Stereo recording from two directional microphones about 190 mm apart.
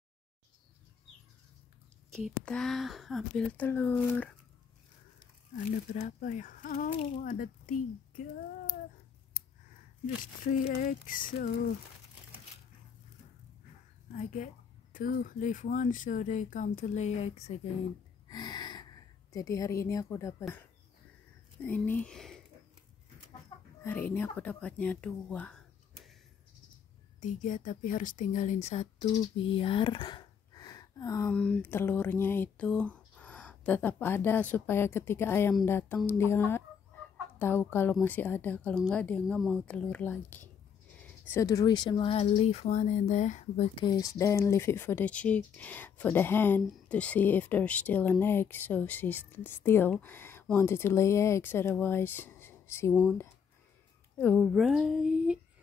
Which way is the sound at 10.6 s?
40° left (ahead or behind).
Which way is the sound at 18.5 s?
20° left (ahead or behind).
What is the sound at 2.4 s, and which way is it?
Speech, 5° left (ahead or behind).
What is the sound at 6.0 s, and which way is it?
Speech, 40° left (ahead or behind).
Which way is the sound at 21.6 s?
10° left (ahead or behind).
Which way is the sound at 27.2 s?
45° left (ahead or behind).